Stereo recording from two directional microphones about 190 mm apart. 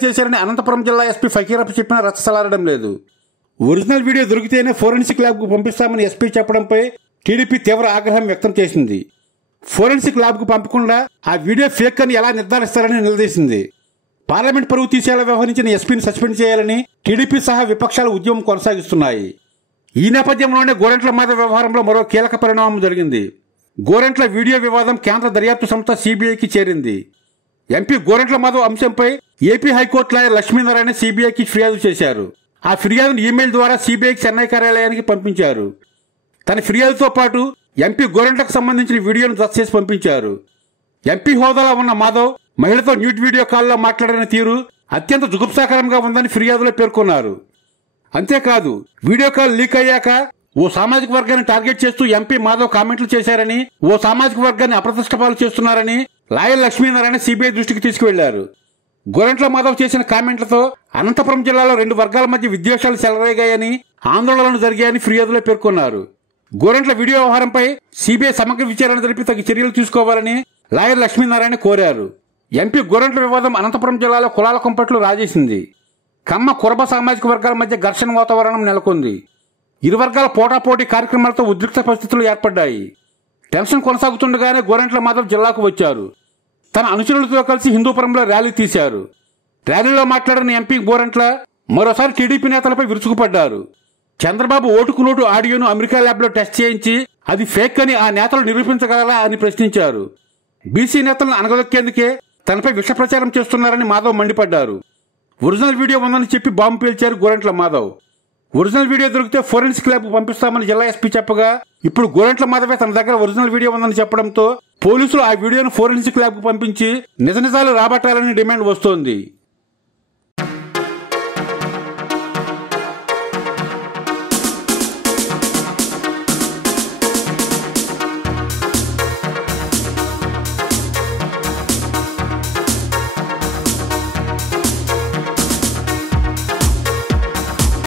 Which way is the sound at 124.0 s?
Centre (ahead or behind).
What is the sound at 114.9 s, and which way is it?
A man's voice, 30° right (ahead or behind).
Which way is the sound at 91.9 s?
30° right (ahead or behind).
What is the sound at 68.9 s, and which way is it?
A man's voice, 35° right (ahead or behind).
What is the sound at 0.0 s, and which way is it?
Speech, 25° right (ahead or behind).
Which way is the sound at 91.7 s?
15° right (ahead or behind).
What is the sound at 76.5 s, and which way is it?
A man's voice, 30° right (ahead or behind).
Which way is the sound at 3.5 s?
45° right (ahead or behind).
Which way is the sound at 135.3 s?
Centre (ahead or behind).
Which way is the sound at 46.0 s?
35° right (ahead or behind).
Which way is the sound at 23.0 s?
35° right (ahead or behind).